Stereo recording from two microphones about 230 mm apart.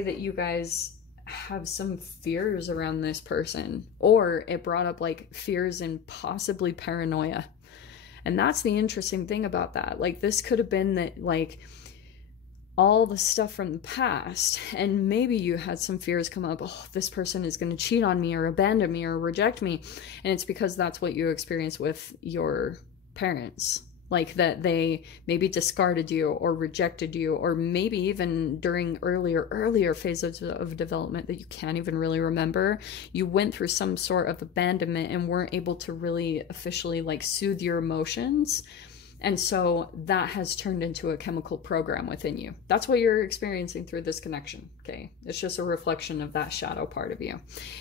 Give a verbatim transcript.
that you guys have some fears around this person, or it brought up like fears and possibly paranoia. And that's the interesting thing about that. Like, this could have been that, like, all the stuff from the past, and maybe you had some fears come up. Oh, this person is going to cheat on me or abandon me or reject me. And it's because that's what you experienced with your parents. Like, that they maybe discarded you or rejected you, or maybe even during earlier, earlier phases of development that you can't even really remember, you went through some sort of abandonment and weren't able to really officially like soothe your emotions. And so that has turned into a chemical program within you. That's what you're experiencing through this connection, okay? It's just a reflection of that shadow part of you.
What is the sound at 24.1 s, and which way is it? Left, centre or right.
Speech, left.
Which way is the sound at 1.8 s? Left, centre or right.
Left.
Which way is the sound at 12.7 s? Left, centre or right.
Left.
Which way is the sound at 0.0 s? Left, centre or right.
Left.